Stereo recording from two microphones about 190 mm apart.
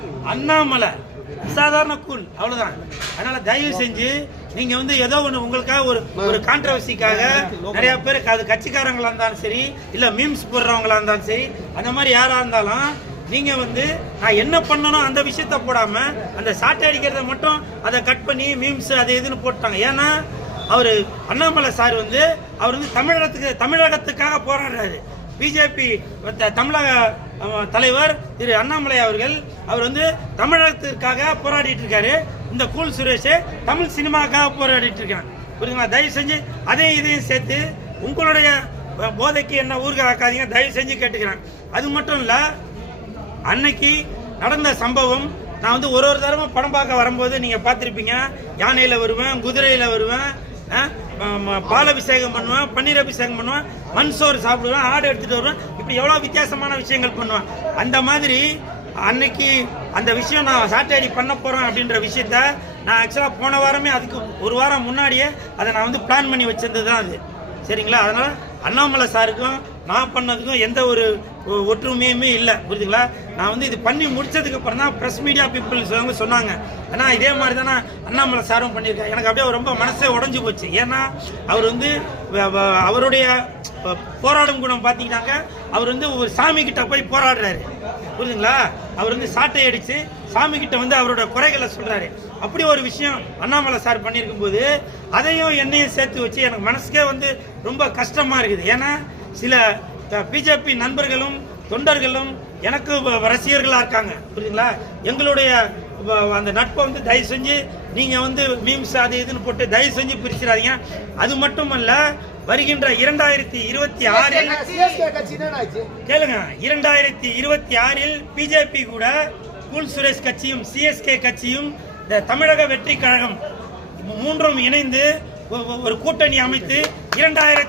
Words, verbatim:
அண்ணாமலை சாதாரண கூல், அவ்வளவுதான். அதனால தயவு செஞ்சு நீங்க வந்து ஏதோ ஒன்று உங்களுக்காக ஒரு ஒரு கான்ட்ரவர்சிக்காக நிறைய பேருக்கு அது கட்சிக்காரங்களா இருந்தாலும் சரி, இல்ல மீம்ஸ் போடுறவங்களா இருந்தாலும் சரி, அந்த மாதிரி யாரா இருந்தாலும் நீங்க வந்து நான் என்ன பண்ணணும் அந்த விஷயத்த போடாம அந்த சாட்டை அடிக்கிறத மட்டும் அதை கட் பண்ணி மீம்ஸ் அது எதுன்னு போட்டாங்க. ஏன்னா அவரு அண்ணாமலை சார் வந்து அவர் வந்து தமிழகத்துக்கு தமிழகத்துக்காக போராடுறாரு. பிஜேபி தமிழக தலைவர் திரு அண்ணாமலை அவர்கள் அவர் வந்து தமிழகத்திற்காக போராடிட்டு இருக்காரு. இந்த கூல் சுரேஷ் தமிழ் சினிமாக்காக போராடிட்டு இருக்கான். புரியுதுங்களா? தயவு செஞ்சு அதையும் இதையும் சேர்த்து உங்களுடைய போதைக்கு என்ன ஊருக்கு ஆக்காதீங்க, தயவு செஞ்சு கேட்டுக்கிறேன். அது மட்டும் இல்ல, அன்னைக்கு நடந்த சம்பவம் நான் வந்து ஒரு ஒரு தடவை படம் பார்க்க வரும்போது நீங்க பார்த்திருப்பீங்க. யானையில வருவேன், குதிரையில வருவேன், பாலபிஷேகம் பண்ணுவேன், பன்னீர் அபிஷேகம் பண்ணுவேன், மண் சோறு சாப்பிடுவேன், ஆடு எடுத்துட்டு வருவேன், இப்படி எவ்வளவு வித்தியாசமான விஷயங்கள் பண்ணுவேன். அந்த மாதிரி அன்னைக்கு அந்த விஷயம் நான் சாட்டை பண்ண போறேன் அப்படின்ற விஷயத்த நான் ஆக்சுவலா போன வாரமே அதுக்கு ஒரு வாரம் முன்னாடியே அதை நான் வந்து பிளான் பண்ணி வச்சிருந்தது தான் அது. சரிங்களா? அதனால அண்ணாமலை சாருக்கும் நான் பண்ணதுக்கும் எந்த ஒரு ஒற்றுமையுமே இல்லை. புரியுதுங்களா? நான் வந்து இது பண்ணி முடிச்சதுக்கு அப்புறம் தான் பிரஸ் மீடியா பீப்புள்ஸ் சொன்னாங்க. ஆனா இதே மாதிரி தானே அண்ணாமலை சாரும் பண்ணியிருக்காரு. எனக்கு அப்படியே ரொம்ப மனசே உடஞ்சு போச்சு. ஏன்னா அவர் வந்து அவருடைய போராடும் குணம் பார்த்தீங்கன்னாக்க அவர் வந்து ஒரு சாமி கிட்ட போய் போராடுறாரு. புரியுதுங்களா? அவர் வந்து சாட்டை அடிச்சு சாமி கிட்ட வந்து அவரோட குறைகளை சொல்றாரு. அப்படி ஒரு விஷயம் அண்ணாமலை சார் பண்ணியிருக்கும் போது அதையும் என்னையும் சேர்த்து வச்சு எனக்கு மனசுக்கே வந்து ரொம்ப கஷ்டமா இருக்குது. ஏன்னா சில பிஜேபி நண்பர்களும் தொண்டர்களும் எனக்கு ரசிகர்களா இருக்காங்க. புரியுதுங்களா? எங்களுடைய அந்த நட்பை வந்து தயவு செஞ்சு நீங்க வந்து மீம்ஸ் அது இதுன்னு போட்டு தயவு செஞ்சு பிரிச்சிடாதீங்க. அது மட்டுமல்ல, வருகின்ற இரண்டாயிரத்தி இருபத்தி ஆறில் கேளுங்க, இரண்டாயிரத்தி இருபத்தி ஆறில் பிஜேபி கூட கூல் சுரேஷ் கட்சியும் சிஎஸ்கே கட்சியும் தமிழக வெற்றி கழகம் மூன்றும் இணைந்து ஒரு கூட்டணி அமைத்து இரண்டாயிரத்தி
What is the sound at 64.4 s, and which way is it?
A man's voice, 20° left (ahead or behind).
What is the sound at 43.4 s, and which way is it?
A man's voice, 15° left (ahead or behind).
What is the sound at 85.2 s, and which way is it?
A man's voice, 20° left (ahead or behind).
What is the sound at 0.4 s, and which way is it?
A man's voice, 20° left (ahead or behind).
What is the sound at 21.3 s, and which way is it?
A man's voice, 20° left (ahead or behind).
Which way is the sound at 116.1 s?
20° left (ahead or behind).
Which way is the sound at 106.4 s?
20° left (ahead or behind).